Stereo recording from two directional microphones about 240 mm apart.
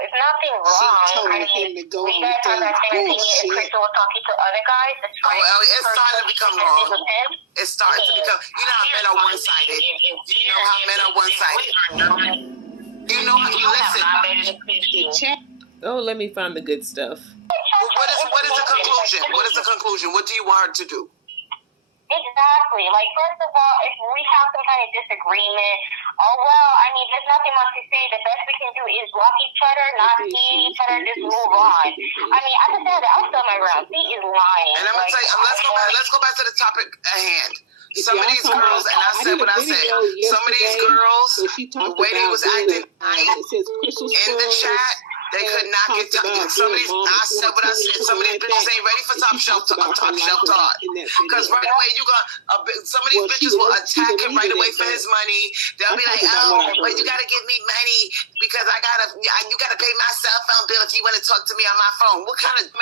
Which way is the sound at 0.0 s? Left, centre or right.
Right.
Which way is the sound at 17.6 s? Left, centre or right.
Right.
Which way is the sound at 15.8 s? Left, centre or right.
Centre.